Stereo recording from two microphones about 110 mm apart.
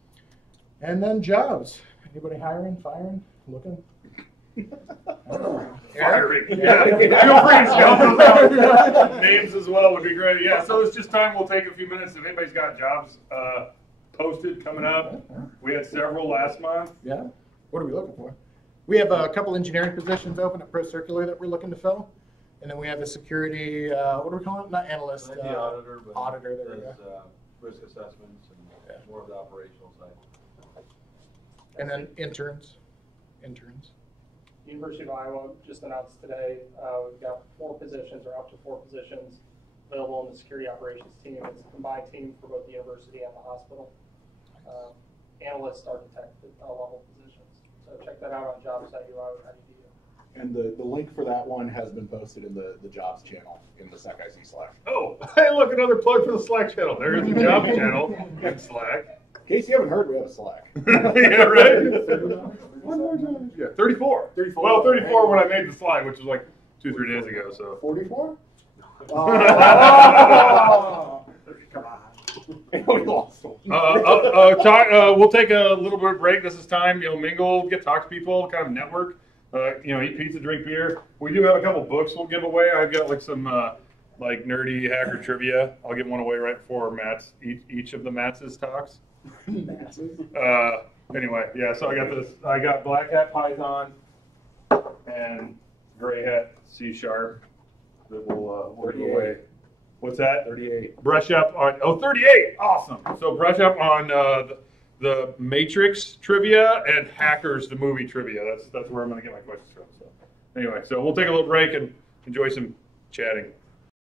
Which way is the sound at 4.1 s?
35° left (ahead or behind).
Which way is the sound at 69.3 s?
5° left (ahead or behind).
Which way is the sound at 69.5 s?
20° left (ahead or behind).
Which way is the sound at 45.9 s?
25° right (ahead or behind).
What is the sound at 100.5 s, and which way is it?
Speech, 35° left (ahead or behind).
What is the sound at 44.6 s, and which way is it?
Speech, 5° left (ahead or behind).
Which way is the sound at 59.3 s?
35° left (ahead or behind).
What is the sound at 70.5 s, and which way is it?
Snicker, 30° left (ahead or behind).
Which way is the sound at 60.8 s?
10° left (ahead or behind).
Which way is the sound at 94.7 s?
30° left (ahead or behind).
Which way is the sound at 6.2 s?
30° left (ahead or behind).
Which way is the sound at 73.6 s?
5° left (ahead or behind).